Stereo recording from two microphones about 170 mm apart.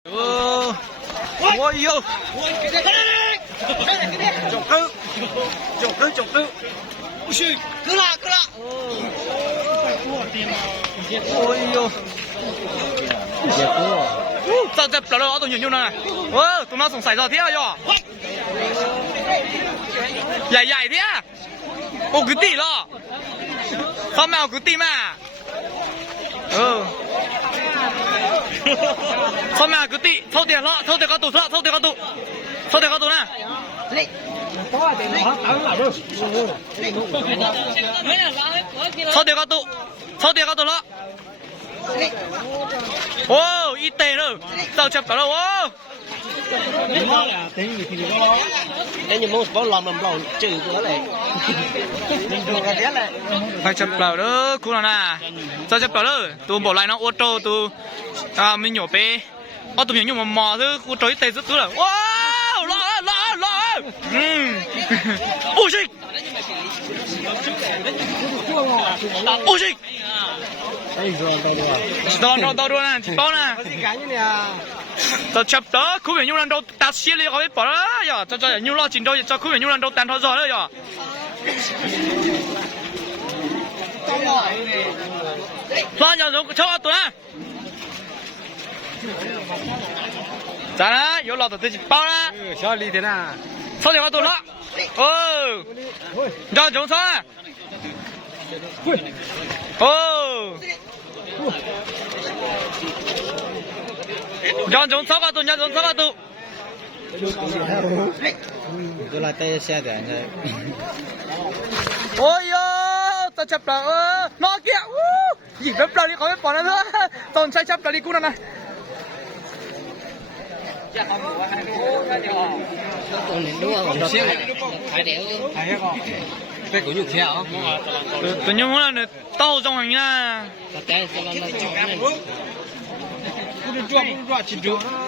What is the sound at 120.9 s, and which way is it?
A man's voice, 65° left (ahead or behind).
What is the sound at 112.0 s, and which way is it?
Speech, 20° right (ahead or behind).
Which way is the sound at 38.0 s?
40° right (ahead or behind).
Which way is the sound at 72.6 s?
Centre (ahead or behind).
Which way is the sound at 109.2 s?
55° right (ahead or behind).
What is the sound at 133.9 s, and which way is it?
A man's voice, 75° right (ahead or behind).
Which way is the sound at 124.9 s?
55° right (ahead or behind).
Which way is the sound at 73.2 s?
10° right (ahead or behind).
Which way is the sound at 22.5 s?
Centre (ahead or behind).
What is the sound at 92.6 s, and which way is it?
Speech, 30° right (ahead or behind).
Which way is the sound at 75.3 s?
5° right (ahead or behind).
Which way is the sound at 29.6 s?
10° right (ahead or behind).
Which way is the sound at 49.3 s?
30° right (ahead or behind).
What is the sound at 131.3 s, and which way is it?
Speech, 50° right (ahead or behind).